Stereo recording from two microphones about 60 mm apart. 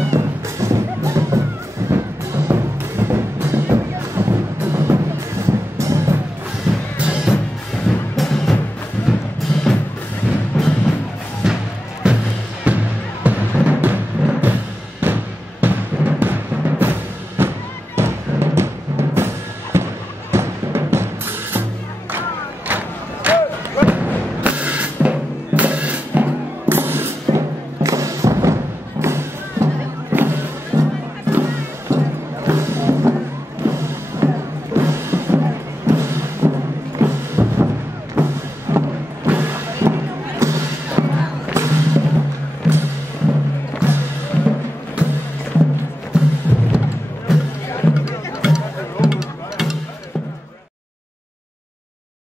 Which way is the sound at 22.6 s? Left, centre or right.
Right.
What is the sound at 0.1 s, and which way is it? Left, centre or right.
Music, right.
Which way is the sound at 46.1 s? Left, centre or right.
Centre.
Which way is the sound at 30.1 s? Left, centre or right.
Right.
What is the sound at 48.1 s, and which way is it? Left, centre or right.
Music, left.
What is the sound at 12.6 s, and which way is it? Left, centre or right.
Music, right.